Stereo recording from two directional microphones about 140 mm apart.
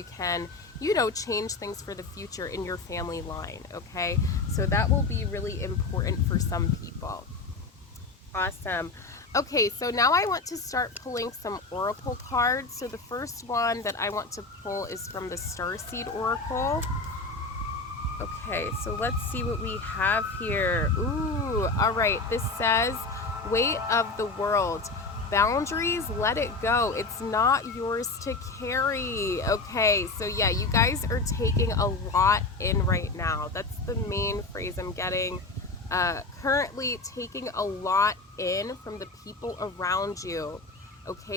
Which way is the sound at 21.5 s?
25° left (ahead or behind).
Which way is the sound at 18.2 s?
15° left (ahead or behind).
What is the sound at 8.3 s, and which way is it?
A woman's voice, 15° left (ahead or behind).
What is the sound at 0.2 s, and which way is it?
A woman's voice, 25° left (ahead or behind).